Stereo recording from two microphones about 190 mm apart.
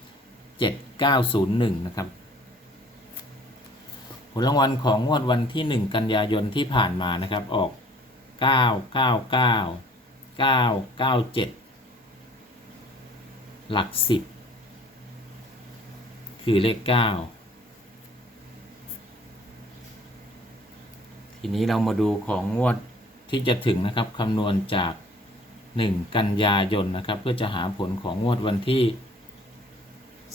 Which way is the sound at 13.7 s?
25° left (ahead or behind).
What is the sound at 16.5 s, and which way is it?
Speech, 30° left (ahead or behind).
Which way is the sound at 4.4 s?
20° left (ahead or behind).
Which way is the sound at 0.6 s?
25° left (ahead or behind).